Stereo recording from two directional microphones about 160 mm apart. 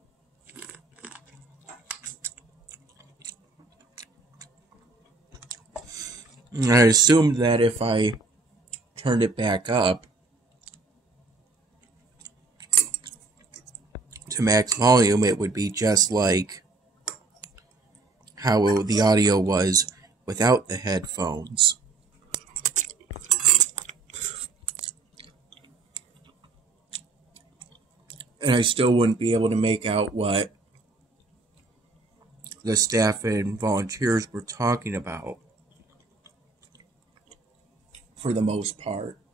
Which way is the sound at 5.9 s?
25° right (ahead or behind).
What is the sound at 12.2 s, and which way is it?
Tick-tock, 30° right (ahead or behind).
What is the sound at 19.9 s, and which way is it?
Speech, 20° right (ahead or behind).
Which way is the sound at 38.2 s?
40° right (ahead or behind).